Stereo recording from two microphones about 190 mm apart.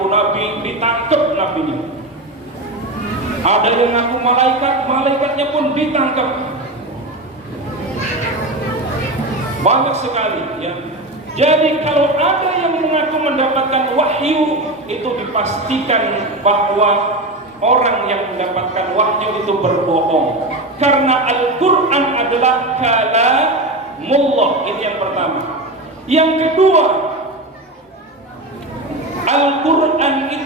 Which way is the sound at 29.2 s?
35° right (ahead or behind).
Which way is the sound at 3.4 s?
35° right (ahead or behind).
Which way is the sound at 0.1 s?
35° right (ahead or behind).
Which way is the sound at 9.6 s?
35° right (ahead or behind).